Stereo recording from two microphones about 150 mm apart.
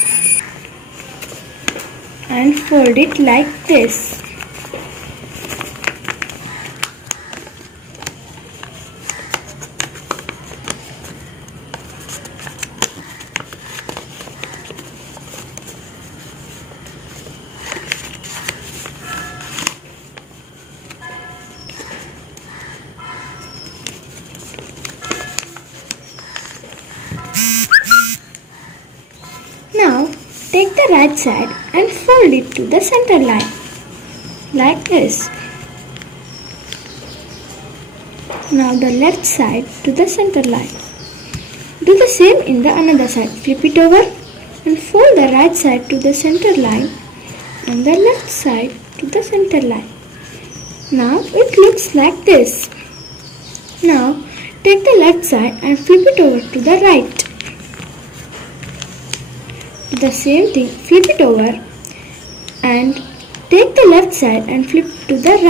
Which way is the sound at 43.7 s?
90° right.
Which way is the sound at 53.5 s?
75° right (ahead or behind).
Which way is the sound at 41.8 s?
90° right.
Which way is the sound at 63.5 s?
90° right.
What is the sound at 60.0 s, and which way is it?
A woman's voice, 90° right.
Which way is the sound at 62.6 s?
75° right (ahead or behind).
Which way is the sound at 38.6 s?
85° right.